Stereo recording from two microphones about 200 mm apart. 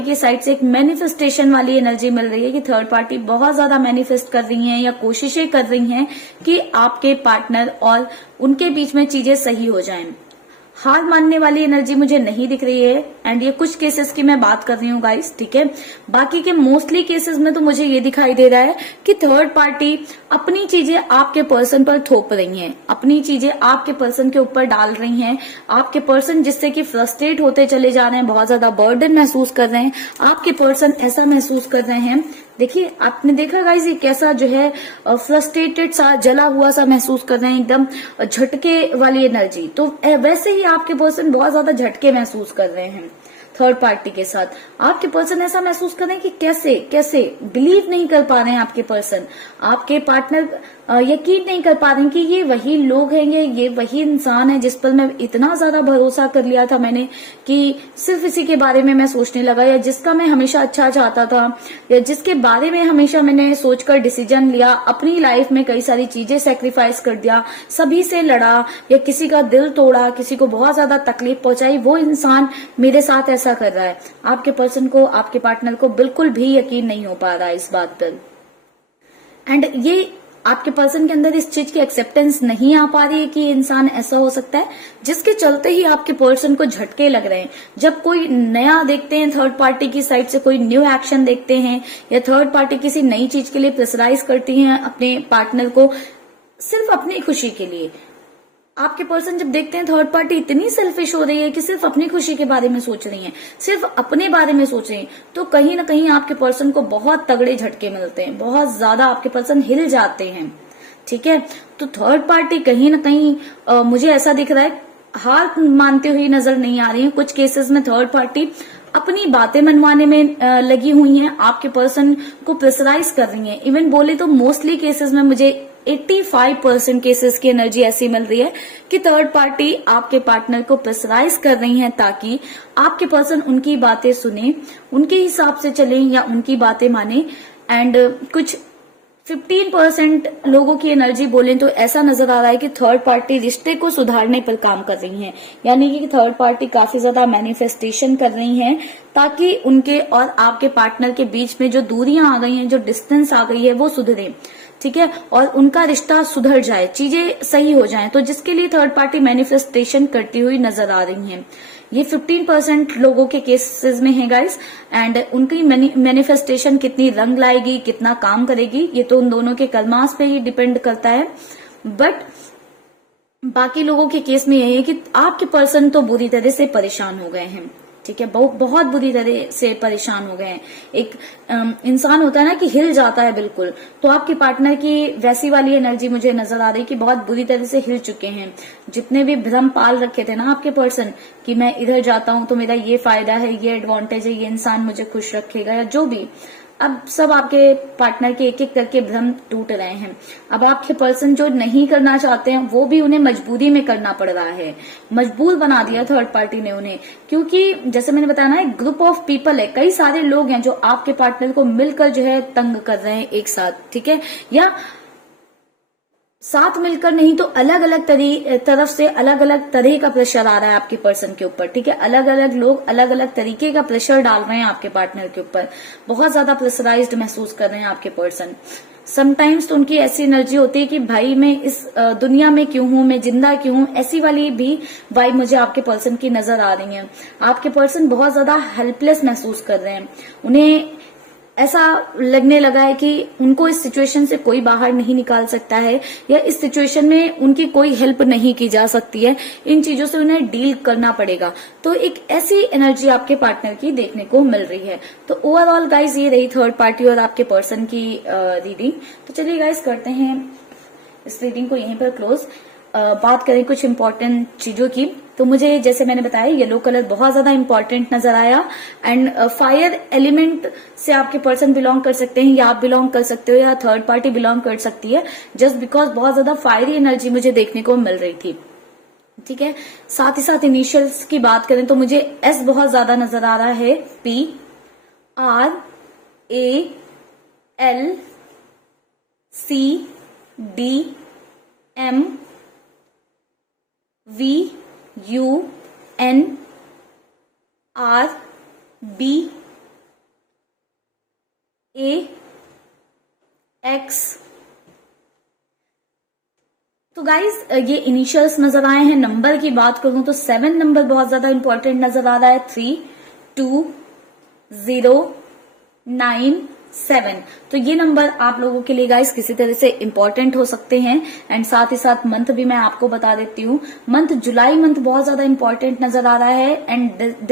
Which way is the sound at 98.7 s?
60° right (ahead or behind).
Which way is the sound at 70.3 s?
60° right (ahead or behind).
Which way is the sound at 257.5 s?
60° right (ahead or behind).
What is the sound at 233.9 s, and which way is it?
A woman's voice, 60° right (ahead or behind).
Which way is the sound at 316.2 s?
60° right (ahead or behind).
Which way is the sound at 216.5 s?
60° right (ahead or behind).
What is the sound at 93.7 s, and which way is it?
A woman's voice, 60° right (ahead or behind).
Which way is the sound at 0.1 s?
60° right (ahead or behind).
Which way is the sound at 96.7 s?
60° right (ahead or behind).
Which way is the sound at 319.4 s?
40° right (ahead or behind).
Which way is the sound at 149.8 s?
55° right (ahead or behind).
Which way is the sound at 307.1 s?
55° right (ahead or behind).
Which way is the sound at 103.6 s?
60° right (ahead or behind).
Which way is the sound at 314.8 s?
60° right (ahead or behind).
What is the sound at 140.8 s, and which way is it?
A woman's voice, 60° right (ahead or behind).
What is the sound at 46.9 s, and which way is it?
A woman's voice, 60° right (ahead or behind).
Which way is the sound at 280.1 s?
60° right (ahead or behind).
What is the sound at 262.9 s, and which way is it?
A woman's voice, 60° right (ahead or behind).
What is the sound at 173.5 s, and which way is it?
A woman's voice, 60° right (ahead or behind).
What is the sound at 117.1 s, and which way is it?
A woman's voice, 60° right (ahead or behind).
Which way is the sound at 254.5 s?
60° right (ahead or behind).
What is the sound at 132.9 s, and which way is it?
A woman's voice, 60° right (ahead or behind).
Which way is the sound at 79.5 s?
60° right (ahead or behind).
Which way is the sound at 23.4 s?
60° right (ahead or behind).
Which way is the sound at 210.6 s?
55° right (ahead or behind).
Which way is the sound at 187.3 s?
60° right (ahead or behind).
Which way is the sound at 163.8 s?
60° right (ahead or behind).